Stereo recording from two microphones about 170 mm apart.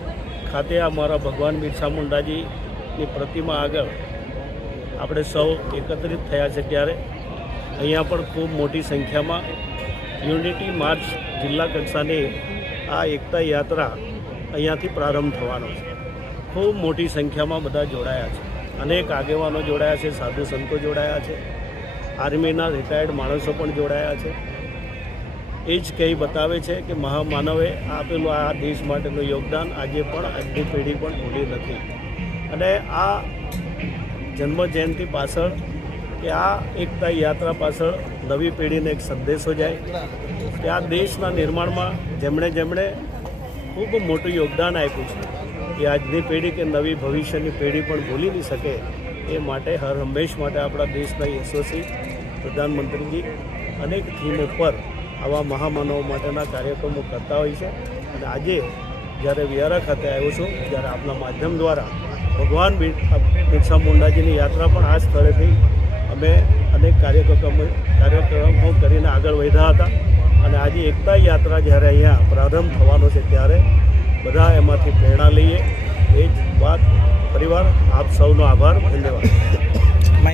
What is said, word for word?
ખાતે અમારા ભગવાન બિરસા મુંડાજીની પ્રતિમા આગળ આપણે સૌ એકત્રિત થયા છે ત્યારે અહીંયા પણ ખૂબ મોટી સંખ્યામાં યુનિટી માર્ચ જિલ્લા કક્ષાની આ એકતા યાત્રા અહીંયાથી પ્રારંભ થવાનો છે। ખૂબ મોટી સંખ્યામાં બધા જોડાયા છે, અનેક આગેવાનો જોડાયા છે, સાધુ સંતો જોડાયા છે, આર્મીના રિટાયર્ડ માણસો પણ જોડાયા છે। એ જ કંઈ બતાવે છે કે મહામાનવે આપેલું આ દેશ માટેનું યોગદાન આજે પણ આજની પેઢી પણ ભૂલી નથી। અને આ જન્મ જયંતિ પાછળ કે આ એકતા યાત્રા પાછળ નવી પેઢીને એક સંદેશો જાય કે આ દેશના નિર્માણમાં જેમણે જેમણે ખૂબ મોટું યોગદાન આપ્યું છે એ આજની પેઢી કે નવી ભવિષ્યની પેઢી પણ ભૂલી નહીં શકે। એ માટે હર હંમેશ માટે આપણા દેશના યશસ્વી પ્રધાનમંત્રીજી અનેક થીમ ઉપર આવા મહામાનવો માટેના કાર્યક્રમો કરતા હોય છે। અને આજે જ્યારે વિયારા ખાતે આવ્યો છું ત્યારે આપના માધ્યમ દ્વારા ભગવાન બિરસા મુંડાજીની યાત્રા પણ આ સ્થળેથી અમે અનેક કાર્યક્રમો કાર્યક્રમો કરીને આગળ વધ્યા હતા। અને આજે એકતા યાત્રા જ્યારે અહીંયા પ્રારંભ થવાનો છે ત્યારે બધા એમાંથી પ્રેરણા લઈએ। એ જ વાત પરિવાર આપ સૌનો આભાર, ધન્યવાદ।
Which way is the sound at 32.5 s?
15° left (ahead or behind).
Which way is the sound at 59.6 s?
15° left (ahead or behind).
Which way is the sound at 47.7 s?
55° left (ahead or behind).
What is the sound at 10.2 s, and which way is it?
Speech, 5° left (ahead or behind).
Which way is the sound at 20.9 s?
15° left (ahead or behind).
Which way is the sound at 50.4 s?
5° left (ahead or behind).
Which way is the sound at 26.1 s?
5° left (ahead or behind).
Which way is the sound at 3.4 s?
5° left (ahead or behind).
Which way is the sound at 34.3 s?
5° left (ahead or behind).